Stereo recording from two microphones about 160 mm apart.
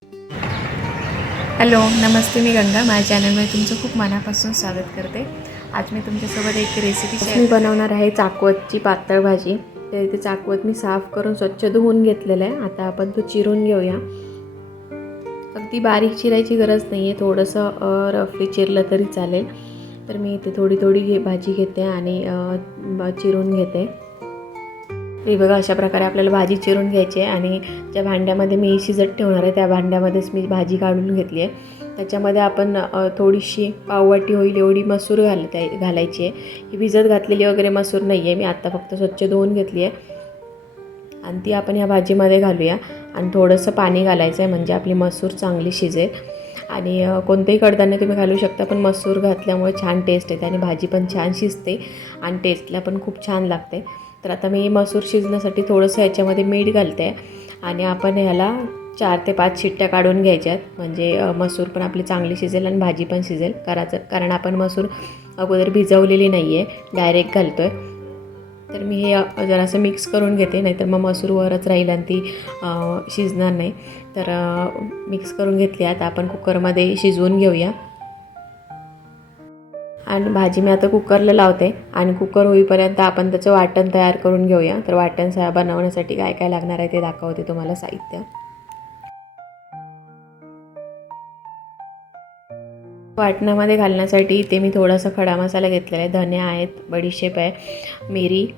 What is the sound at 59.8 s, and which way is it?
Speech, 25° left (ahead or behind).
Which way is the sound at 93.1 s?
20° left (ahead or behind).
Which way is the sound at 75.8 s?
25° left (ahead or behind).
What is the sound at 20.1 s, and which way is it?
A woman's voice, 20° left (ahead or behind).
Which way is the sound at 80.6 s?
20° left (ahead or behind).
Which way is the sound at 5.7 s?
10° left (ahead or behind).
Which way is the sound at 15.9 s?
20° left (ahead or behind).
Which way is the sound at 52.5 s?
20° left (ahead or behind).